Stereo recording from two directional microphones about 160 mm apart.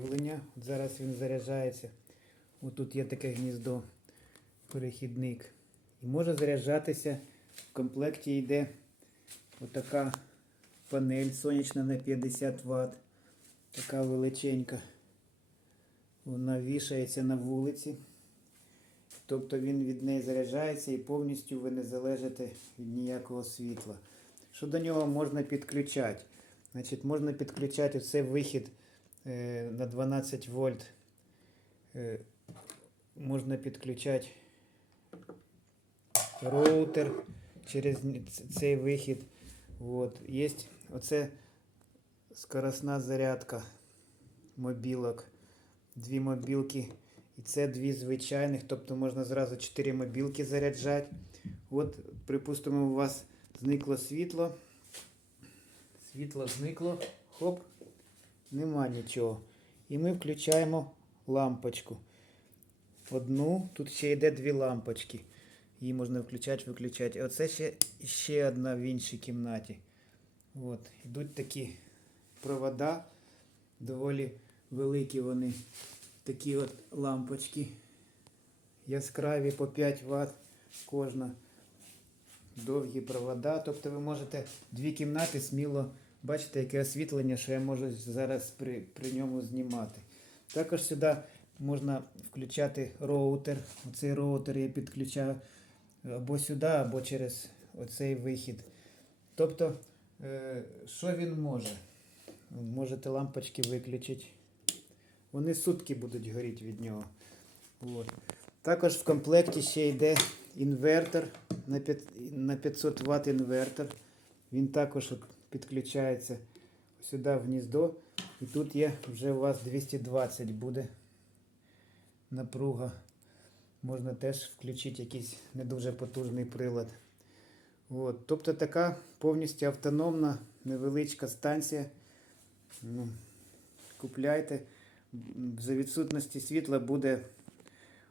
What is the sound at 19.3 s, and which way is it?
A man's voice, 25° left (ahead or behind).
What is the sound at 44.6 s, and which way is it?
Speech, 10° left (ahead or behind).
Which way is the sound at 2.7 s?
10° left (ahead or behind).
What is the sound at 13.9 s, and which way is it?
Speech, 25° left (ahead or behind).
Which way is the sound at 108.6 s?
20° left (ahead or behind).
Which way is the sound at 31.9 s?
10° left (ahead or behind).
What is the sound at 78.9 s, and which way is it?
Speech, centre (ahead or behind).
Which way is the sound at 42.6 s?
25° right (ahead or behind).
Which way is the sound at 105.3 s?
10° left (ahead or behind).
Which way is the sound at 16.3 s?
30° left (ahead or behind).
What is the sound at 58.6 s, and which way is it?
Speech, 20° left (ahead or behind).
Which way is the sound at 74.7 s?
10° right (ahead or behind).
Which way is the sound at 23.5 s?
15° left (ahead or behind).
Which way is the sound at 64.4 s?
5° left (ahead or behind).